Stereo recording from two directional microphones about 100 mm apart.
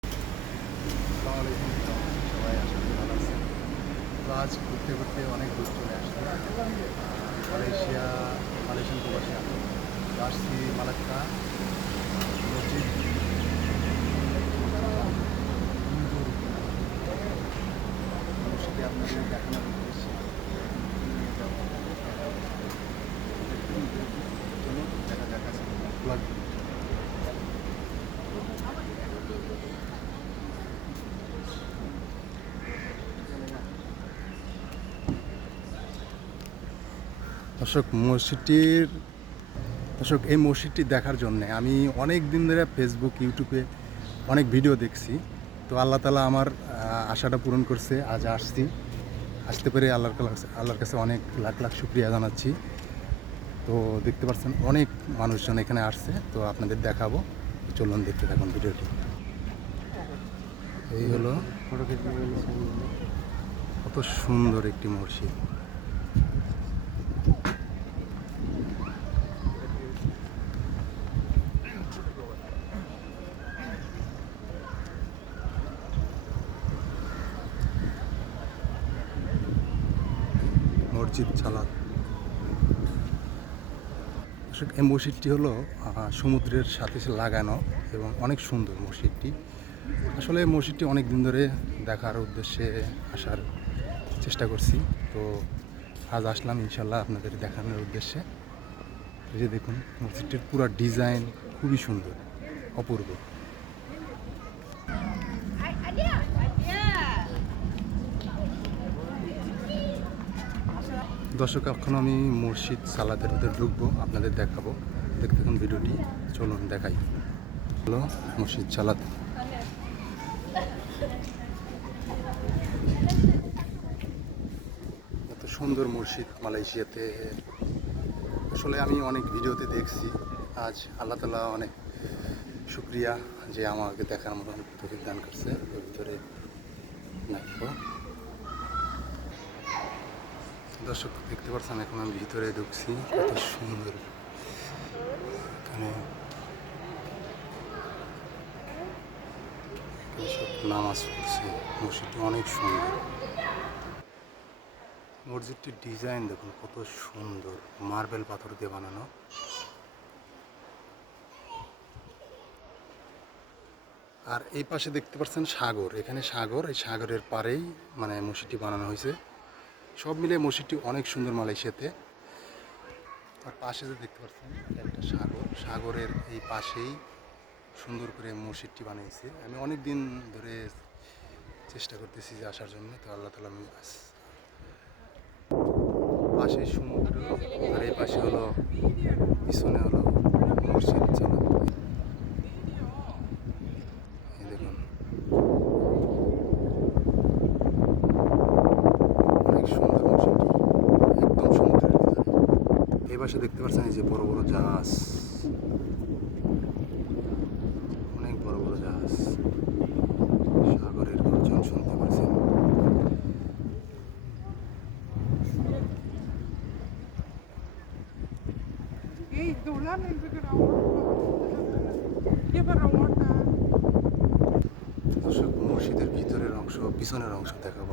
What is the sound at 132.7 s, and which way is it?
Speech, 30° right (ahead or behind).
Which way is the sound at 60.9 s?
55° right (ahead or behind).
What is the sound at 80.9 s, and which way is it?
Speech, 25° right (ahead or behind).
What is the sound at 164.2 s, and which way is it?
Speech, centre (ahead or behind).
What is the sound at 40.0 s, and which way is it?
Speech, 20° right (ahead or behind).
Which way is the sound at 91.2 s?
15° right (ahead or behind).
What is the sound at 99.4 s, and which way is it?
Speech, 20° right (ahead or behind).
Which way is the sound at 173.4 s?
Centre (ahead or behind).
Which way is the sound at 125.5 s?
35° right (ahead or behind).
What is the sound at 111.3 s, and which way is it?
Speech, 15° right (ahead or behind).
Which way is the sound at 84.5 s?
30° right (ahead or behind).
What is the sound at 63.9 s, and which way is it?
Speech, 15° right (ahead or behind).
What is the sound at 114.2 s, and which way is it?
Speech, 15° right (ahead or behind).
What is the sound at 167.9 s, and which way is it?
Speech, 20° right (ahead or behind).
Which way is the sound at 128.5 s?
35° right (ahead or behind).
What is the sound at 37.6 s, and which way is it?
Speech, 20° right (ahead or behind).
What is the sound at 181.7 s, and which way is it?
Speech, centre (ahead or behind).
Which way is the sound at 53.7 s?
25° right (ahead or behind).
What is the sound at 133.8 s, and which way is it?
Speech, 55° right (ahead or behind).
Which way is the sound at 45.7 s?
25° right (ahead or behind).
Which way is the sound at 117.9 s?
50° right (ahead or behind).